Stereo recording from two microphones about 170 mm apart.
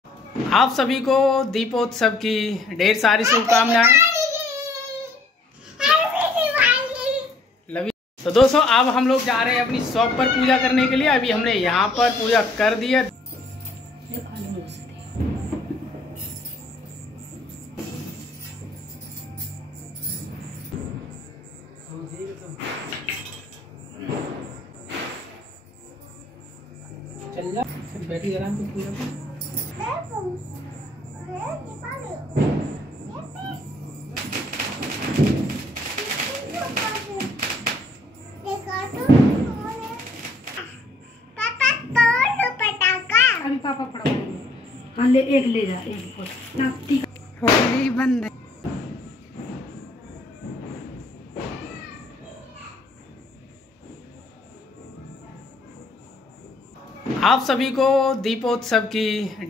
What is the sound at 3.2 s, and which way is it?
A child's voice, 15° right (ahead or behind).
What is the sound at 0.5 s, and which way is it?
Speech, centre (ahead or behind).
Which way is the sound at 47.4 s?
5° left (ahead or behind).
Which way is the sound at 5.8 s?
5° right (ahead or behind).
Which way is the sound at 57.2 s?
Centre (ahead or behind).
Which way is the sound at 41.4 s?
5° left (ahead or behind).